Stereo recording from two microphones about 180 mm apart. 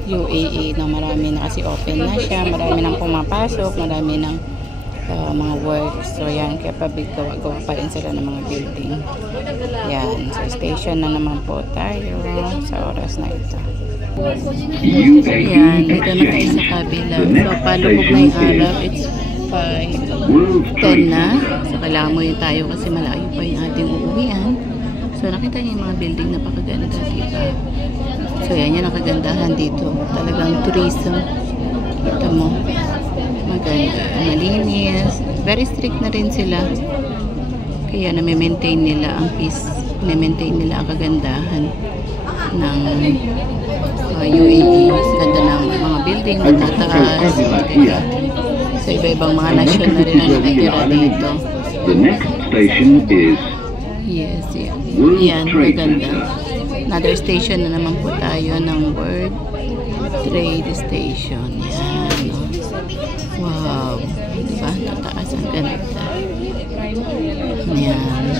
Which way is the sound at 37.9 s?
10° right (ahead or behind).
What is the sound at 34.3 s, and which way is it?
Speech, 15° right (ahead or behind).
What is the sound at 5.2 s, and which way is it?
A woman's voice, 25° right (ahead or behind).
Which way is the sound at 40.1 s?
10° right (ahead or behind).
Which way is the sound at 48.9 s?
20° right (ahead or behind).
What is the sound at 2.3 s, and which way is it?
A woman's voice, 20° right (ahead or behind).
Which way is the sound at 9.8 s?
15° right (ahead or behind).